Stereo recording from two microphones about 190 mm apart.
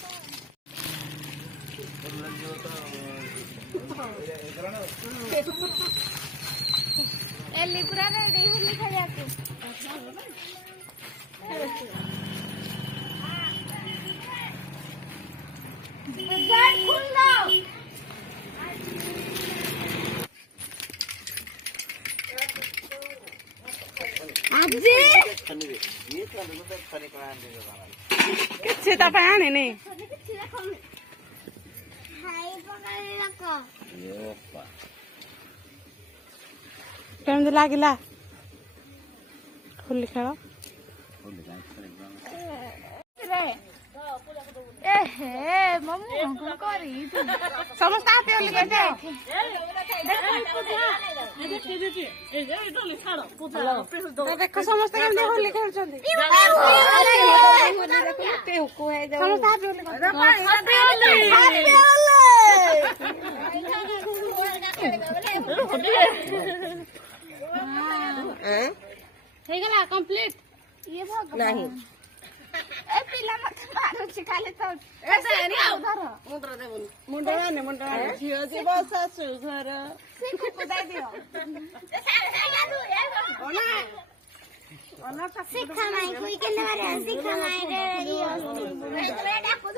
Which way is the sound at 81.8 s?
60° left (ahead or behind).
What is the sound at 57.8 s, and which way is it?
A child's voice, 45° left (ahead or behind).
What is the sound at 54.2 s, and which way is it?
A child's voice, 20° right (ahead or behind).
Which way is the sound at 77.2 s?
25° right (ahead or behind).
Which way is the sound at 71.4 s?
50° left (ahead or behind).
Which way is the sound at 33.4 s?
20° left (ahead or behind).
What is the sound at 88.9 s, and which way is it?
Speech, 50° left (ahead or behind).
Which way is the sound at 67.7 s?
25° right (ahead or behind).